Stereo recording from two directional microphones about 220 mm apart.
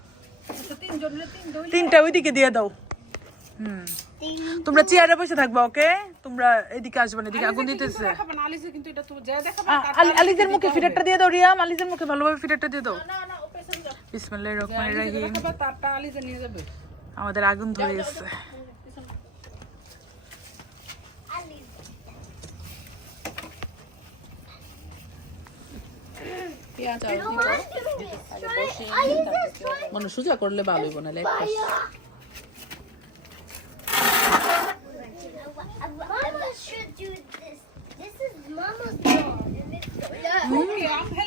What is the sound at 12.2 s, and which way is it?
Speech, 10° right (ahead or behind).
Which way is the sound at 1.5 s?
10° right (ahead or behind).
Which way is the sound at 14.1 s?
15° right (ahead or behind).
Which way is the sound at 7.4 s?
20° right (ahead or behind).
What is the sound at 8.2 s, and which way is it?
A woman's voice, 40° right (ahead or behind).